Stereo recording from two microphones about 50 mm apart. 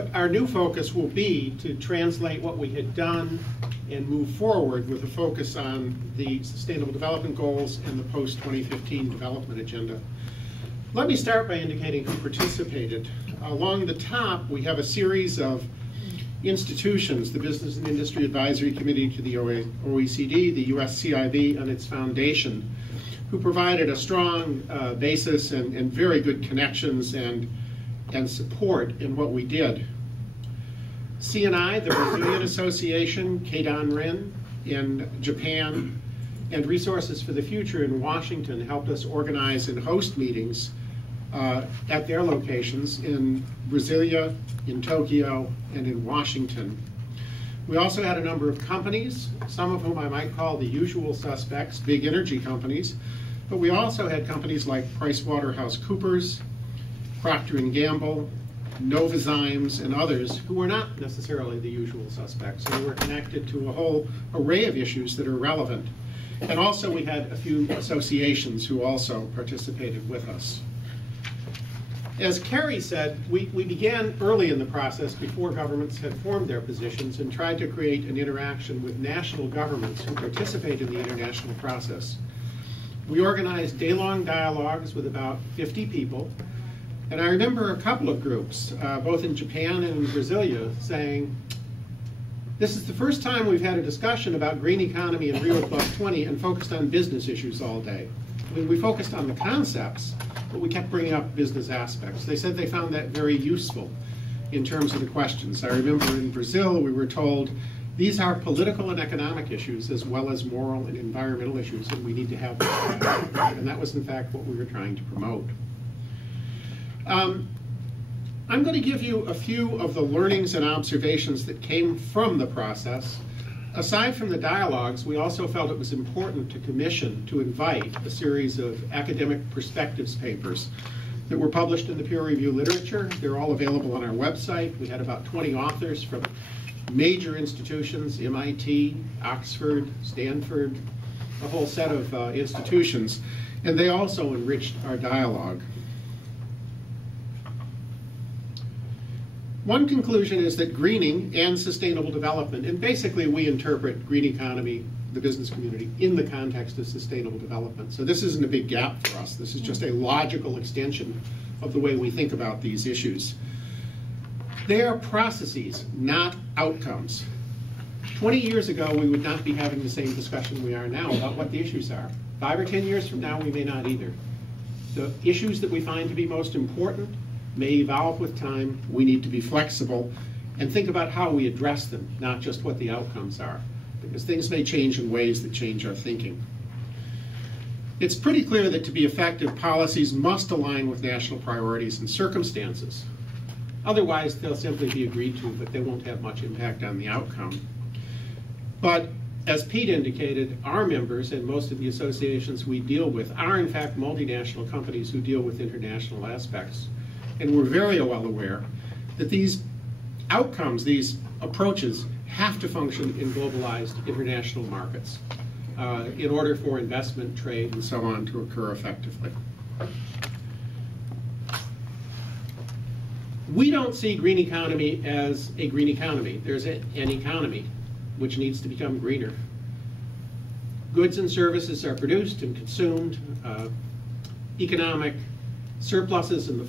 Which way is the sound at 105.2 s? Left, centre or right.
Right.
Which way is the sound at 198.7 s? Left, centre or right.
Right.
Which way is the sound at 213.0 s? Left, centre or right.
Right.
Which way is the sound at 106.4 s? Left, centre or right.
Right.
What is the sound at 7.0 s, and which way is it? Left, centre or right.
Speech, centre.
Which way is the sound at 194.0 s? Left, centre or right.
Centre.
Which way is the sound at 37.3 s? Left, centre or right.
Right.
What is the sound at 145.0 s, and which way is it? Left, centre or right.
Speech, right.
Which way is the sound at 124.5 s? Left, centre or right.
Centre.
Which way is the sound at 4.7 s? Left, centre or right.
Centre.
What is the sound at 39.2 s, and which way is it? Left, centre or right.
A man's voice, right.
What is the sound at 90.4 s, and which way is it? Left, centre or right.
Speech, centre.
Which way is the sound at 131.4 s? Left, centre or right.
Right.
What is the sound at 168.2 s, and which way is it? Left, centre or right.
Speech, centre.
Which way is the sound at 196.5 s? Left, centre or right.
Right.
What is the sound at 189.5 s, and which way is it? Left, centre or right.
Speech, right.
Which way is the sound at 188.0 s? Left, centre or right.
Right.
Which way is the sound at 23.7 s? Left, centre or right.
Right.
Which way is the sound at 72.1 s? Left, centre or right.
Right.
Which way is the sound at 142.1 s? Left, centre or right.
Right.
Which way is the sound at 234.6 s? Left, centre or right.
Right.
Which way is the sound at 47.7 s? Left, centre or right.
Right.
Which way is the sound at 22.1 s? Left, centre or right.
Right.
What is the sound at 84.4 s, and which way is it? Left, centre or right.
Speech, centre.